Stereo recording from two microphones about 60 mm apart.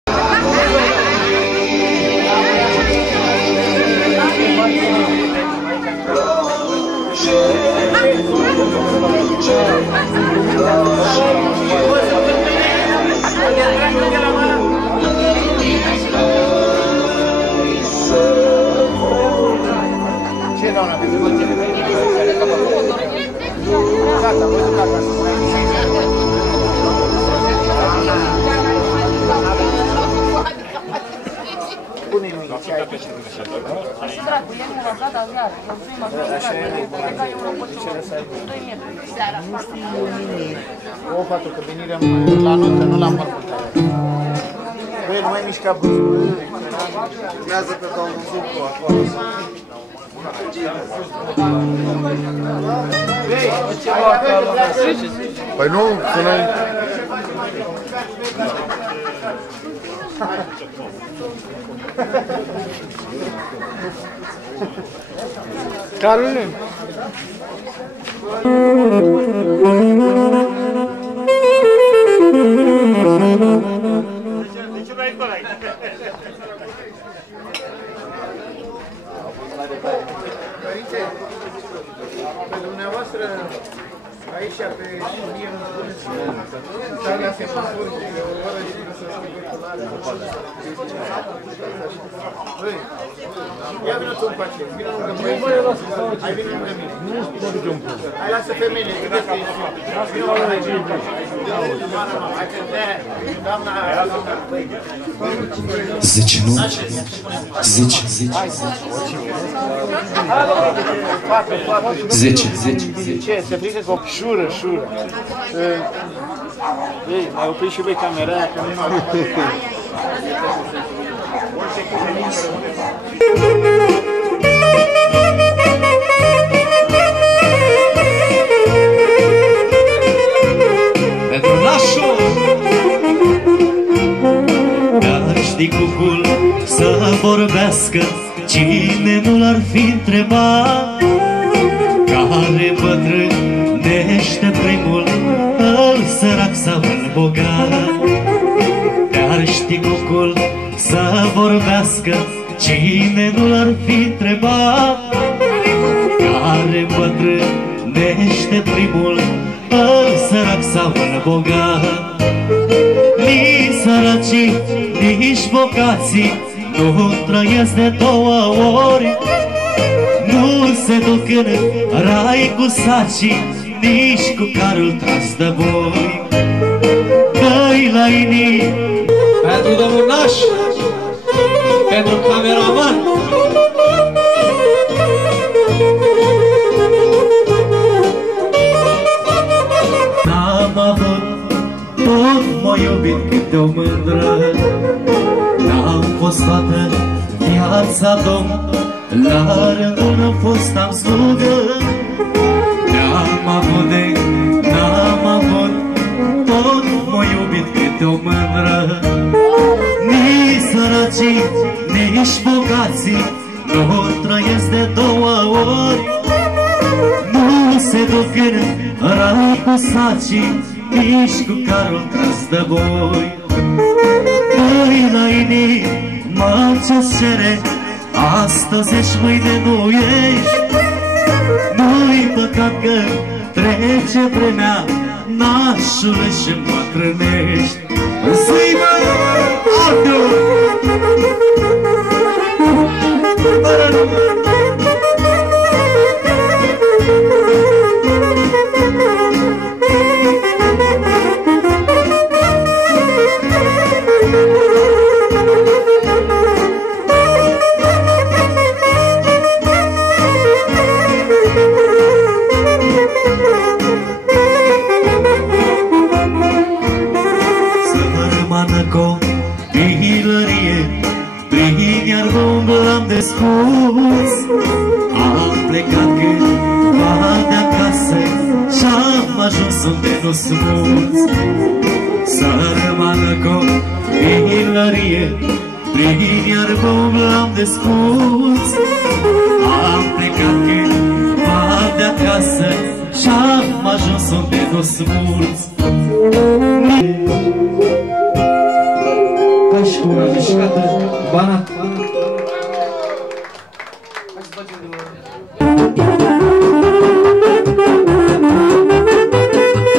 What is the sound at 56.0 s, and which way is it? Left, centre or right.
Speech, right.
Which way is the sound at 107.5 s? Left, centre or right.
Centre.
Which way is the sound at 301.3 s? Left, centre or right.
Left.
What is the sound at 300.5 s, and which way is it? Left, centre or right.
Speech, left.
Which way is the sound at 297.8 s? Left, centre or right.
Left.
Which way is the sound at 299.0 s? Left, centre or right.
Left.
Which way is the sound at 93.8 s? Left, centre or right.
Right.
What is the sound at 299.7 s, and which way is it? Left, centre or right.
Music, left.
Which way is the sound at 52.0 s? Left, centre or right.
Centre.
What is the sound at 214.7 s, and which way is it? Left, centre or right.
Music, right.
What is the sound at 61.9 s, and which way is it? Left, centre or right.
Speech, right.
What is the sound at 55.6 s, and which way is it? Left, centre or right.
A man's voice, right.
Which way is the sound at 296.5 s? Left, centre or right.
Right.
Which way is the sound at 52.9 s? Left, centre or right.
Right.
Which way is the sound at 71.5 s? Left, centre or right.
Centre.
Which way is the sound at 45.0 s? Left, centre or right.
Right.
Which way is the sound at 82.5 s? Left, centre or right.
Right.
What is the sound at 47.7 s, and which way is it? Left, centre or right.
Chatter, right.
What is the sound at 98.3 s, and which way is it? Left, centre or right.
Speech, right.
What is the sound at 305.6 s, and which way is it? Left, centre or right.
Music, right.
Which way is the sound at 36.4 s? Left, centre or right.
Left.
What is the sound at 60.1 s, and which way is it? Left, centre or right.
Speech, right.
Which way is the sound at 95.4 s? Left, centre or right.
Right.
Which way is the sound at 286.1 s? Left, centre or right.
Right.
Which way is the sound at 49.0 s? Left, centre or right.
Left.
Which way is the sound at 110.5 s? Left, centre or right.
Right.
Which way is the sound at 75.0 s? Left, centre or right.
Right.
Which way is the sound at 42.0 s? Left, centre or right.
Centre.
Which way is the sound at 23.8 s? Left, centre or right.
Left.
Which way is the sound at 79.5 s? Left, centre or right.
Right.